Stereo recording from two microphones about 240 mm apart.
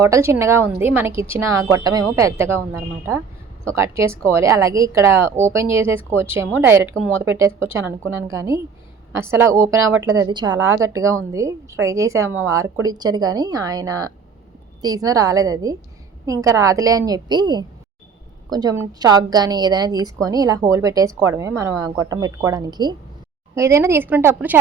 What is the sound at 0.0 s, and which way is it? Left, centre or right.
Speech, centre.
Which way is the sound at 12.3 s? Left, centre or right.
Centre.